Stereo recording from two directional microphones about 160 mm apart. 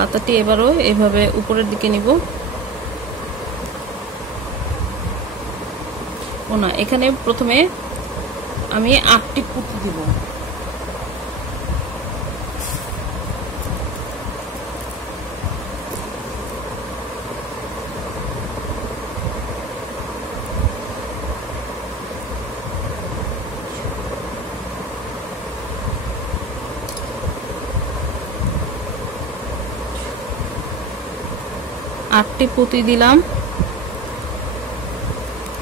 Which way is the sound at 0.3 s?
65° right (ahead or behind).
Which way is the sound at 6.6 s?
40° right (ahead or behind).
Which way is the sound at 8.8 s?
50° right (ahead or behind).